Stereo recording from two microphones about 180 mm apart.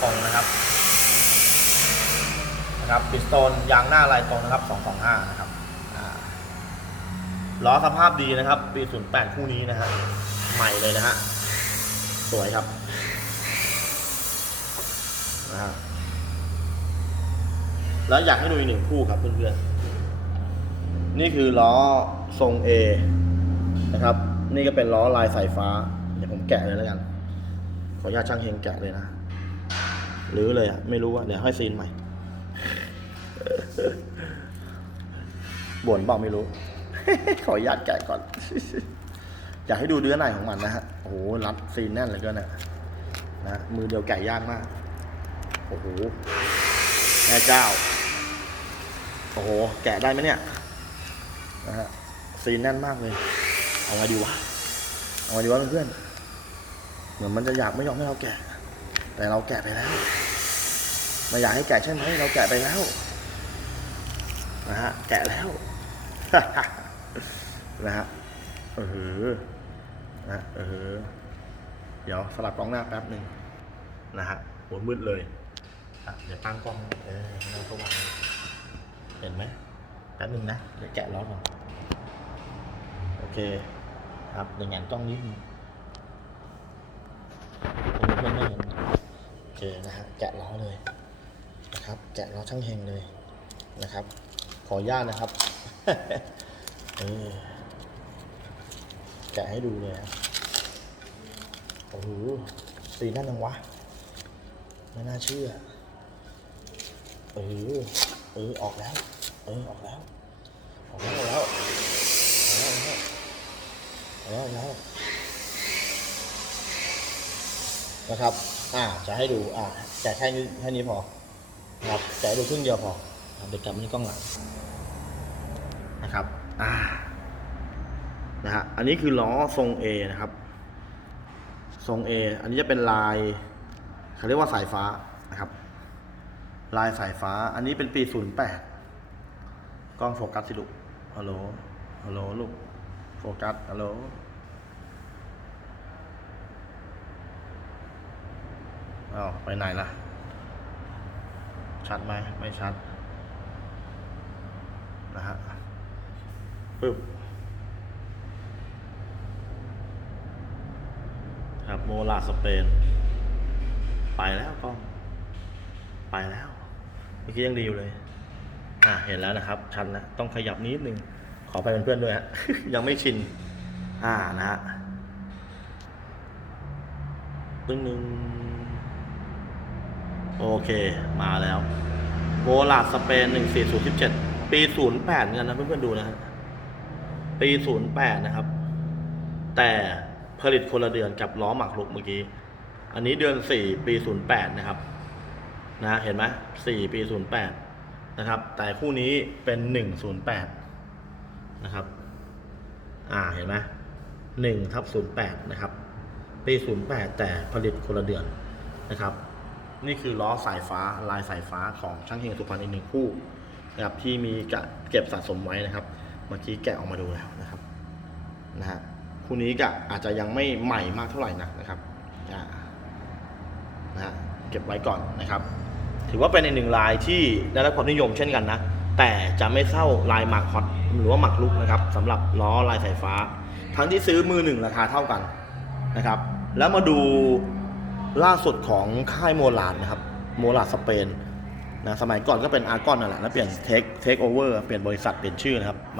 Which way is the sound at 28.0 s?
20° right (ahead or behind).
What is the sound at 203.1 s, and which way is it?
A man's voice, 5° right (ahead or behind).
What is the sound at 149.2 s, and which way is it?
Speech, 10° right (ahead or behind).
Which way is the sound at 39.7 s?
15° right (ahead or behind).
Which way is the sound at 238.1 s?
20° left (ahead or behind).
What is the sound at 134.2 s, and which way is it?
Speech, 20° right (ahead or behind).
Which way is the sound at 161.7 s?
10° right (ahead or behind).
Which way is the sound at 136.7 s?
20° right (ahead or behind).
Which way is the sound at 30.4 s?
20° right (ahead or behind).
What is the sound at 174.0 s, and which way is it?
Speech, 10° right (ahead or behind).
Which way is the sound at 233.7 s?
15° left (ahead or behind).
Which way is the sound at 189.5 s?
5° right (ahead or behind).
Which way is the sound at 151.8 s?
10° right (ahead or behind).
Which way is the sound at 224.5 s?
Centre (ahead or behind).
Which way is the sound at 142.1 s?
15° right (ahead or behind).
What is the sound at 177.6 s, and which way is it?
Speech, 10° right (ahead or behind).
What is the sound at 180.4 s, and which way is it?
A man's voice, 5° right (ahead or behind).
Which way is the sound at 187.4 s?
5° right (ahead or behind).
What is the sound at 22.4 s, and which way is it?
A man's voice, 25° right (ahead or behind).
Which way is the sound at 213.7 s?
5° right (ahead or behind).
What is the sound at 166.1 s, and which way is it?
Speech, 10° right (ahead or behind).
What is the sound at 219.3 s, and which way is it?
Speech, centre (ahead or behind).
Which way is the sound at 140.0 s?
20° right (ahead or behind).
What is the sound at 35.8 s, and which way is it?
A man's voice, 15° right (ahead or behind).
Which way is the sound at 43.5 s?
15° right (ahead or behind).